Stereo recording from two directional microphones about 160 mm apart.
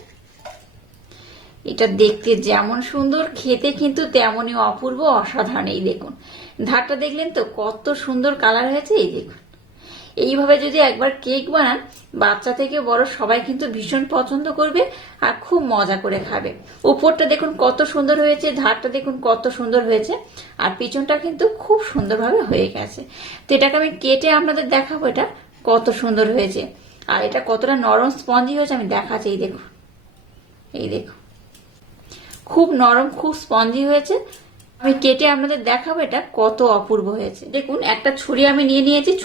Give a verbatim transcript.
এটা দেখতে যেমন সুন্দর, খেতে কিন্তু তেমনই অপূর্ব, অসাধারণ। এই দেখুন ধারটা দেখলেন তো কত সুন্দর কালার হয়েছে। এই দেখুন এইভাবে যদি একবার কেক বানান, বাচ্চা থেকে বড় সবাই কিন্তু ভীষণ পছন্দ করবে আর খুব মজা করে খাবে। উপরটা দেখুন কত সুন্দর হয়েছে, ধারটা দেখুন কত সুন্দর হয়েছে, আর পিছনটা কিন্তু খুব সুন্দরভাবে হয়ে গেছে। তো এটাকে আমি কেটে আপনাদের দেখাবো এটা কত সুন্দর হয়েছে, আর এটা কতটা নরম স্পঞ্জি হয়েছে আমি দেখাচ্ছি। এই দেখুন, এই দেখুন খুব নরম, খুব স্পঞ্জি হয়েছে। আমি কেটে আপনাদের দেখাবো এটা কত অপূর্ব হয়েছে। দেখুন একটা ছুরি আমি নিয়ে নিয়েছি,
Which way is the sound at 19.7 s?
35° right (ahead or behind).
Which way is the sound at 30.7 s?
35° right (ahead or behind).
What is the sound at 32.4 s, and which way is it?
Speech, 35° right (ahead or behind).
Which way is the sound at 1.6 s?
35° right (ahead or behind).